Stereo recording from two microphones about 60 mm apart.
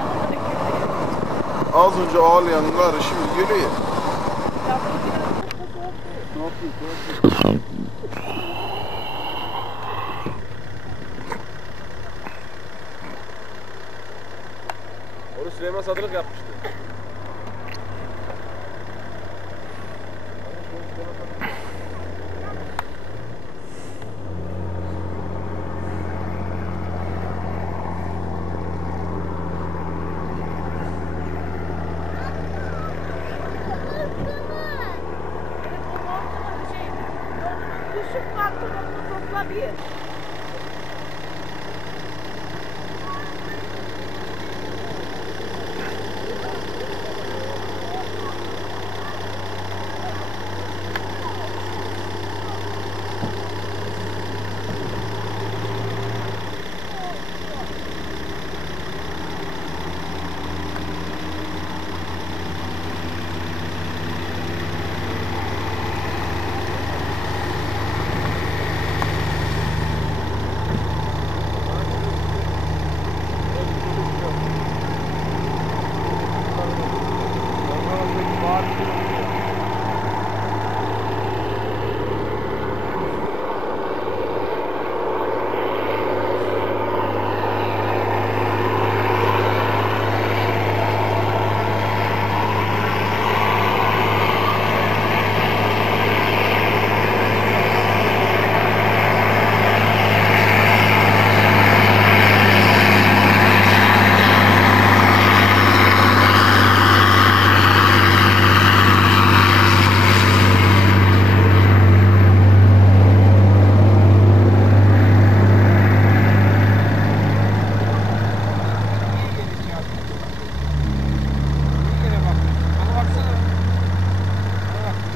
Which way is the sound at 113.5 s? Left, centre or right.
Left.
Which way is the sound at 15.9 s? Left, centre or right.
Right.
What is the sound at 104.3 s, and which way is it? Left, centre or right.
Vehicle, centre.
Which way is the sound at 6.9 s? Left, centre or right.
Right.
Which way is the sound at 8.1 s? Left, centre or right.
Right.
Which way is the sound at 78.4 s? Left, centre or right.
Centre.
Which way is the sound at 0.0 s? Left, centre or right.
Centre.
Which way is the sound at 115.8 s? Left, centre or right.
Centre.